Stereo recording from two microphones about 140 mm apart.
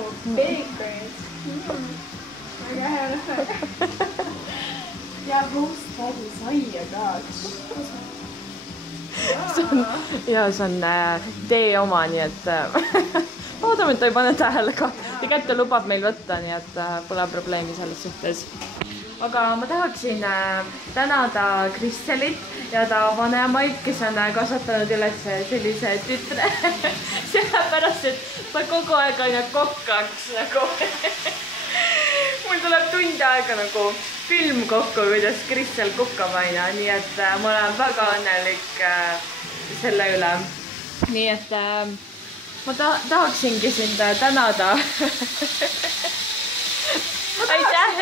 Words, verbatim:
Big friends. Mm-hmm. Like I had a Ja, Roospohjus, oi kaks. See on, ja see on tee oma, nii et loodame, et ta ei pane tähele ka. Tegelikult ta lubab meil võtta, nii et pole probleemi selles suhtes. Aga ma tahaksin tänada Kristelit ja ta vanemaid, kes on kasvatanud üles sellise tütre. Sellepärast, et ta kogu aeg aina kokkaks nagu. Mul tuleb tund aega nagu film kokku, kuidas Kristel kokkab aina, nii et ma olen väga õnnelik selle üle. Nii et ma tahaksingi sind tänada. Aitäh!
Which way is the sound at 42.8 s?
20° left (ahead or behind).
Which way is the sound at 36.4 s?
15° left (ahead or behind).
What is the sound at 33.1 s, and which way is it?
Speech, 15° left (ahead or behind).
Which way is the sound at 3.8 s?
25° left (ahead or behind).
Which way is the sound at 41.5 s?
40° left (ahead or behind).